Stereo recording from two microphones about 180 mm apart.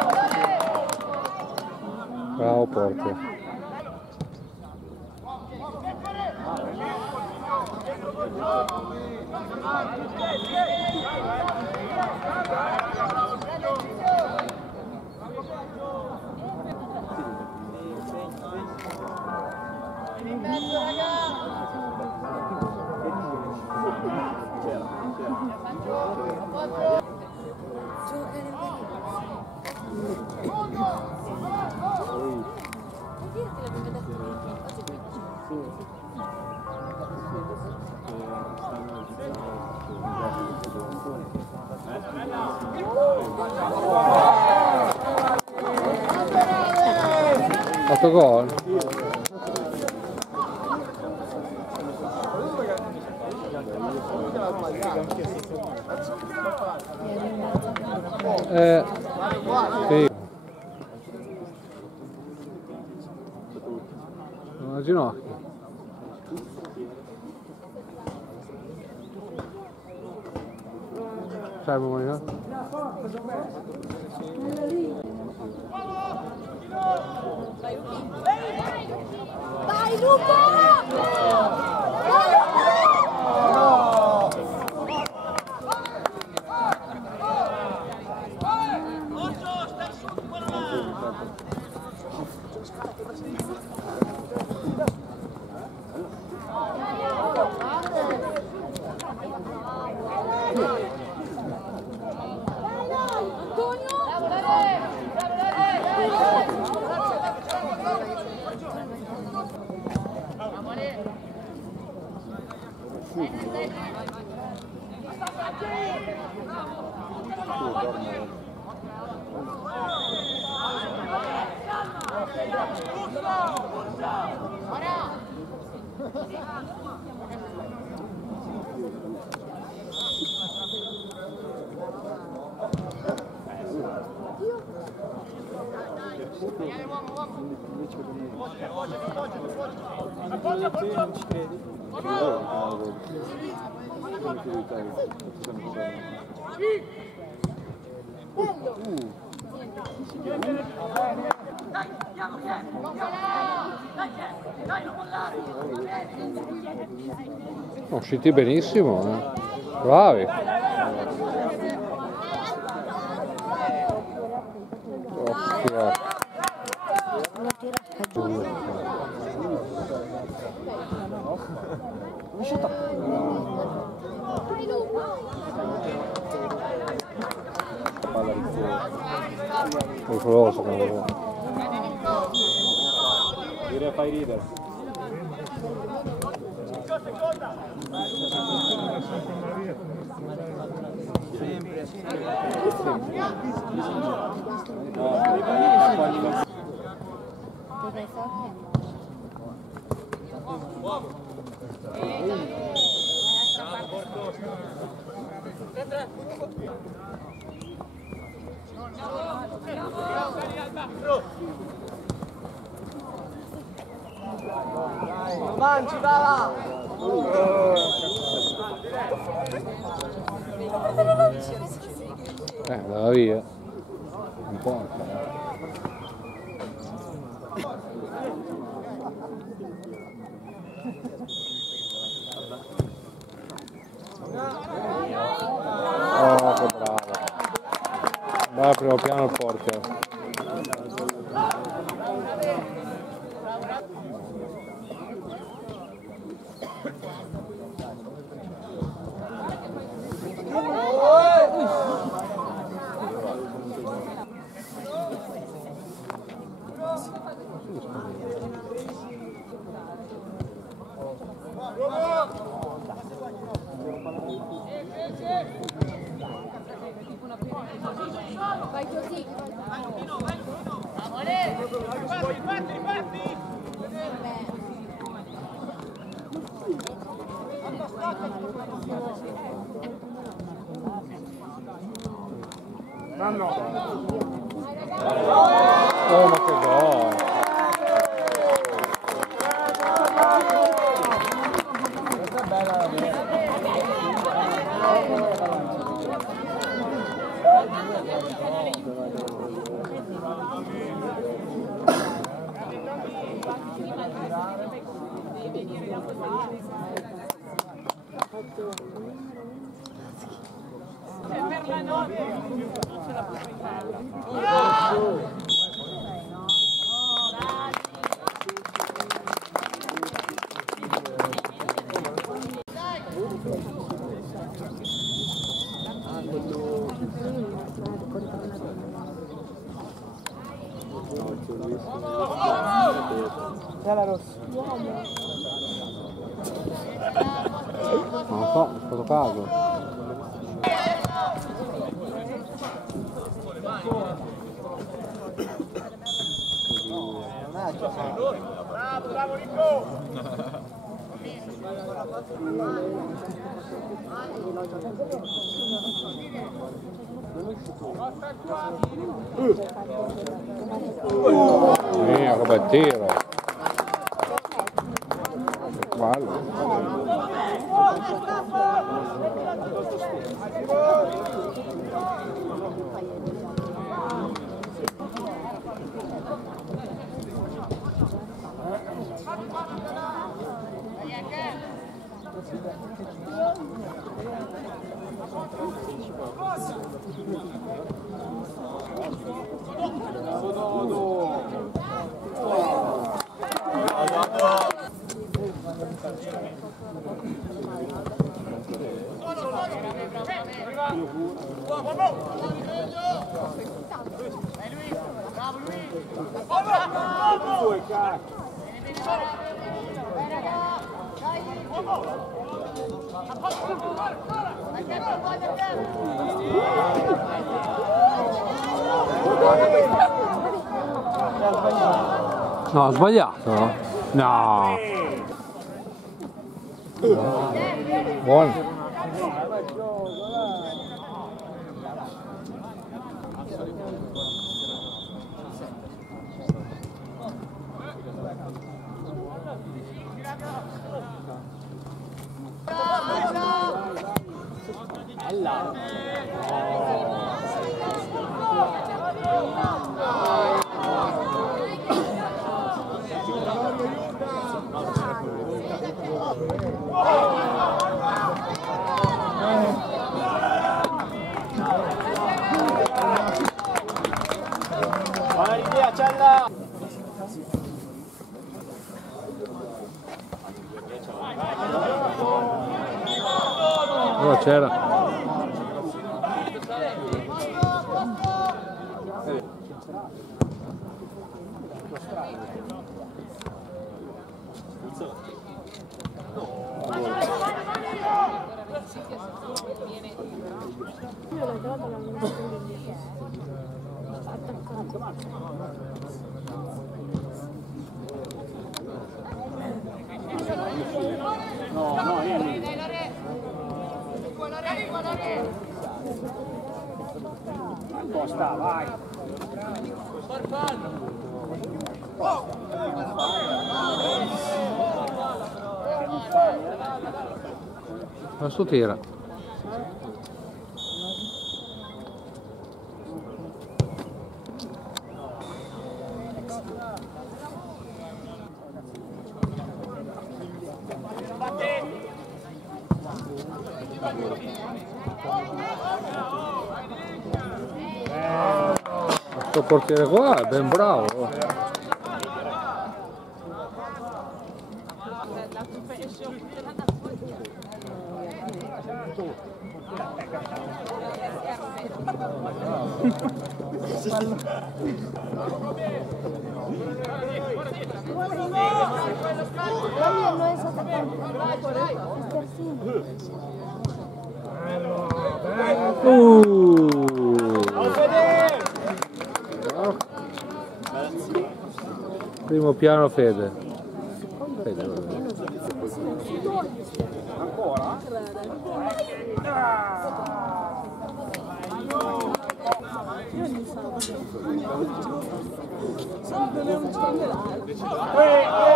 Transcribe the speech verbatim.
Bravo Porto. Fatto gol? Eh, sì. Sono a ginocchio. C'hai voi, no? Vai Luca! Sono usciti benissimo, eh. Bravi. Oh, ショット。Muy jugoso, como digo. Direi fai ridere. Sempre, sempre. Mangi, va là! Eh, andava via. Un po'. Oh, che bravo. Vai primo piano il portiere. Vai così. Rifatti, rifatti. No, no. Oh, ma che gol. Questa è bella. Devi venire da Per la notte non ce la puoi fare. La rossa. Non lo so, è stato caso. Bravo, bravo Nico! Eh, che bel tiro! Bello! No, ho sbagliato? No. Buono. Buona idea, Cialla! Oh, c'era. No, no, vieni. Costa, vai. Adesso tira. Questo portiere qua è ben bravo. Uh. Primo piano Fede. Fede ancora?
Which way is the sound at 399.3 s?
Centre (ahead or behind).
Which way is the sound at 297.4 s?
15° right (ahead or behind).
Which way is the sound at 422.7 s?
5° right (ahead or behind).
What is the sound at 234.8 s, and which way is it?
Chatter, 20° right (ahead or behind).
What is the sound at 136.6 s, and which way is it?
Speech, centre (ahead or behind).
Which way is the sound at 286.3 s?
Centre (ahead or behind).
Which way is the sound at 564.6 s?
Centre (ahead or behind).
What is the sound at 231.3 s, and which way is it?
Fire alarm, centre (ahead or behind).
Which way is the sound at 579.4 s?
20° right (ahead or behind).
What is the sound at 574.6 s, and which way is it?
Chatter, centre (ahead or behind).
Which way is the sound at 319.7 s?
5° right (ahead or behind).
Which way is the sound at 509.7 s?
Centre (ahead or behind).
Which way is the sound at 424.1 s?
Centre (ahead or behind).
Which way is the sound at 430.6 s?
Centre (ahead or behind).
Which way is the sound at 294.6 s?
5° right (ahead or behind).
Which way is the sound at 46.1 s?
Centre (ahead or behind).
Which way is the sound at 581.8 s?
Centre (ahead or behind).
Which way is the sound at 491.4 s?
Centre (ahead or behind).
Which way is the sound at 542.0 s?
Centre (ahead or behind).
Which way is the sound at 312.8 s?
5° right (ahead or behind).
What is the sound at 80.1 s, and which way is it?
Run, 5° left (ahead or behind).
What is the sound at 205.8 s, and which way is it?
Speech, centre (ahead or behind).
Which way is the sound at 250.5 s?
20° right (ahead or behind).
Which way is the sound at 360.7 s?
Centre (ahead or behind).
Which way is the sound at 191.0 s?
5° right (ahead or behind).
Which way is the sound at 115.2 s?
Centre (ahead or behind).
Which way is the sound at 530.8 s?
Centre (ahead or behind).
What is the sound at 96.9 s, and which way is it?
Run, centre (ahead or behind).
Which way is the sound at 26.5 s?
5° right (ahead or behind).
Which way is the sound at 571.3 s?
Centre (ahead or behind).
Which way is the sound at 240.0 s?
Centre (ahead or behind).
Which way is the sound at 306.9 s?
5° right (ahead or behind).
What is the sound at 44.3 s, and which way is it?
Crowd, 20° right (ahead or behind).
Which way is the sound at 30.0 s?
Centre (ahead or behind).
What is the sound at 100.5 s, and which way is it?
Run, centre (ahead or behind).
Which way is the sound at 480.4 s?
Centre (ahead or behind).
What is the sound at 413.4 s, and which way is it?
Speech, centre (ahead or behind).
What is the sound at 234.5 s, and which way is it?
Chatter, centre (ahead or behind).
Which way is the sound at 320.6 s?
5° left (ahead or behind).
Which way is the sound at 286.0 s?
20° right (ahead or behind).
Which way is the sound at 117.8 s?
Centre (ahead or behind).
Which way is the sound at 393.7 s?
Centre (ahead or behind).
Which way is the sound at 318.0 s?
5° right (ahead or behind).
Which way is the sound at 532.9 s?
Centre (ahead or behind).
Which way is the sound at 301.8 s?
20° right (ahead or behind).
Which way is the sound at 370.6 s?
5° right (ahead or behind).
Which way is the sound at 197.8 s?
Centre (ahead or behind).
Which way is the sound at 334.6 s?
Centre (ahead or behind).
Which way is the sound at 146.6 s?
Centre (ahead or behind).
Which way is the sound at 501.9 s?
Centre (ahead or behind).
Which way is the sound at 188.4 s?
Centre (ahead or behind).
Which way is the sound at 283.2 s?
25° right (ahead or behind).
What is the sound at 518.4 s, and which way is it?
Speech, 5° left (ahead or behind).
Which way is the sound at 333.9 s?
20° right (ahead or behind).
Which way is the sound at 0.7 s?
25° right (ahead or behind).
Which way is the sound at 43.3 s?
20° right (ahead or behind).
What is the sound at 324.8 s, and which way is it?
Fire alarm, centre (ahead or behind).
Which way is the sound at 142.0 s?
Centre (ahead or behind).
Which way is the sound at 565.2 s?
Centre (ahead or behind).